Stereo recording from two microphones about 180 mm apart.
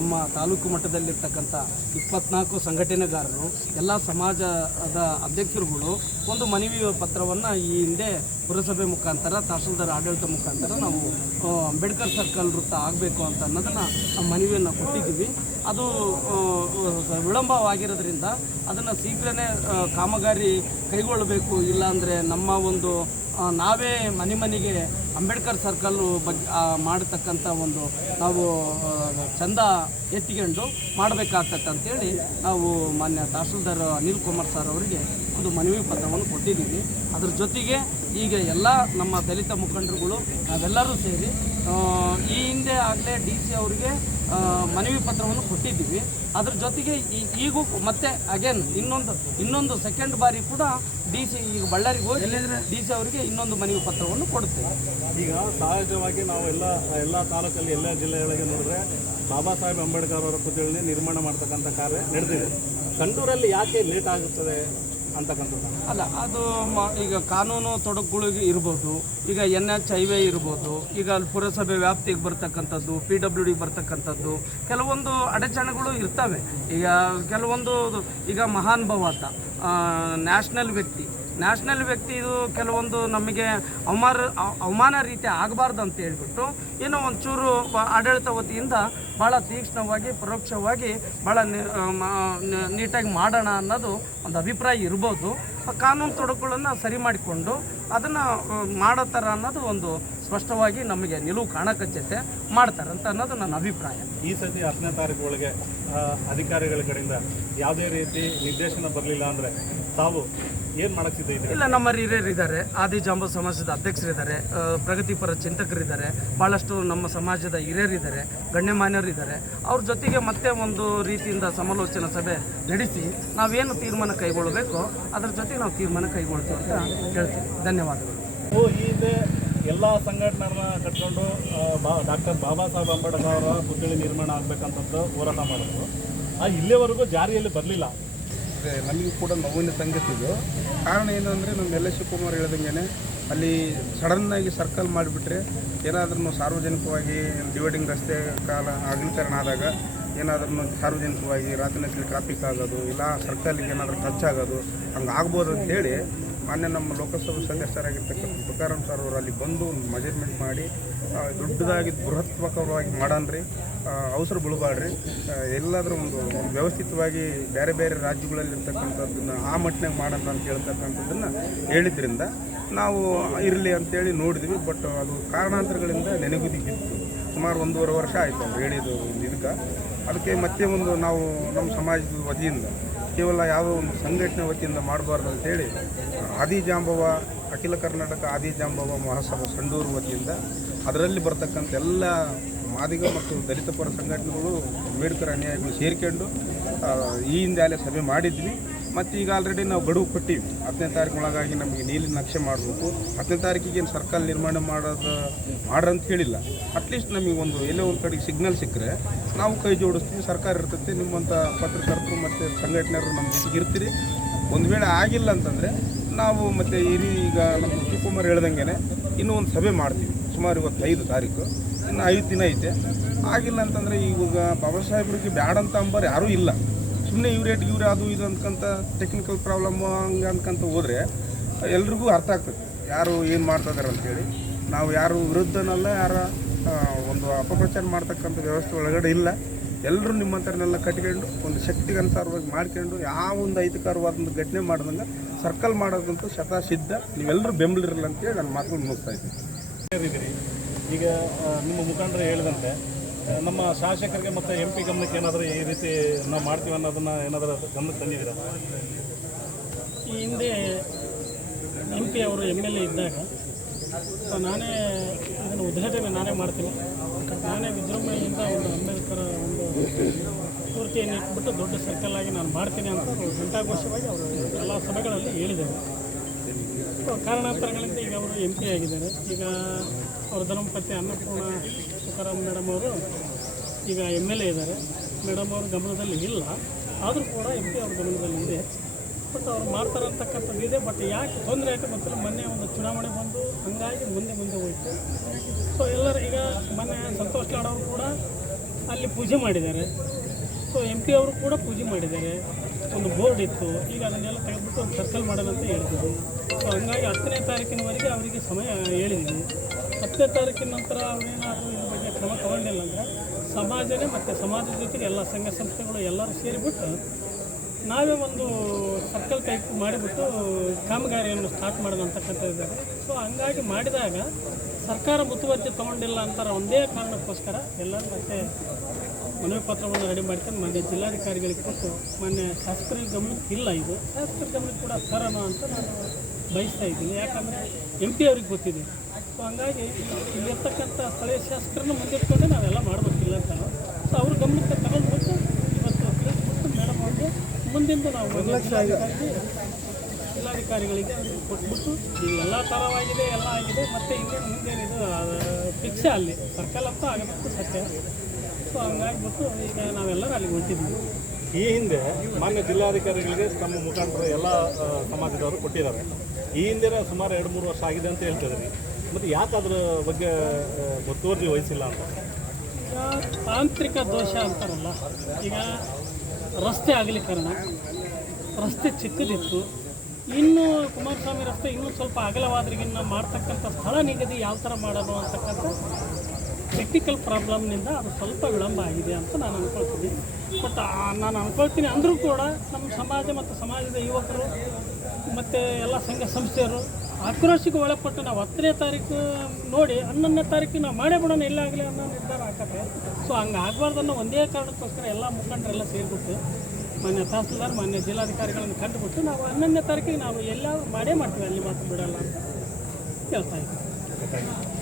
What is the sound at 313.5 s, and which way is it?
Speech, 5° right (ahead or behind).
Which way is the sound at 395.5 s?
Centre (ahead or behind).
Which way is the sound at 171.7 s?
10° right (ahead or behind).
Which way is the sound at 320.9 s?
5° right (ahead or behind).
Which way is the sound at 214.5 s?
5° right (ahead or behind).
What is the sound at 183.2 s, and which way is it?
Speech, 10° right (ahead or behind).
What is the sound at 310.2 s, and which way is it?
Speech, centre (ahead or behind).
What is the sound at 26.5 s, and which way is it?
Speech, 5° right (ahead or behind).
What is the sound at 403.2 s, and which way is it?
Speech, centre (ahead or behind).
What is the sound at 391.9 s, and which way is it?
Speech, centre (ahead or behind).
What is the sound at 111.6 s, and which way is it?
Speech, 5° left (ahead or behind).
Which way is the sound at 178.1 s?
5° right (ahead or behind).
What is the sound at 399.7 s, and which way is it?
Speech, 5° right (ahead or behind).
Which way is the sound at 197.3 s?
5° right (ahead or behind).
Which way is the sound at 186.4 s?
5° right (ahead or behind).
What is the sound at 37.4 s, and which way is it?
Speech, centre (ahead or behind).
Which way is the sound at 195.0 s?
5° right (ahead or behind).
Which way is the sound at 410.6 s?
35° right (ahead or behind).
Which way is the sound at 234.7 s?
Centre (ahead or behind).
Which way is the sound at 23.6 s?
Centre (ahead or behind).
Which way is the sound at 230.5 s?
Centre (ahead or behind).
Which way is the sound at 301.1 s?
5° right (ahead or behind).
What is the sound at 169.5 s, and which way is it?
Speech, centre (ahead or behind).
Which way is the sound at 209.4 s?
Centre (ahead or behind).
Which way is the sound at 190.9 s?
Centre (ahead or behind).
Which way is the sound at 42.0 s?
5° right (ahead or behind).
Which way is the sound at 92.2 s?
5° right (ahead or behind).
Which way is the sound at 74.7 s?
Centre (ahead or behind).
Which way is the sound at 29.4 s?
30° right (ahead or behind).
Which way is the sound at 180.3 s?
5° right (ahead or behind).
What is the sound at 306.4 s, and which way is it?
Speech, centre (ahead or behind).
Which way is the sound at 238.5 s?
10° right (ahead or behind).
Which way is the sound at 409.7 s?
Centre (ahead or behind).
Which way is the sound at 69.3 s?
Centre (ahead or behind).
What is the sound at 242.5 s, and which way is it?
Speech, 10° right (ahead or behind).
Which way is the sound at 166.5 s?
5° right (ahead or behind).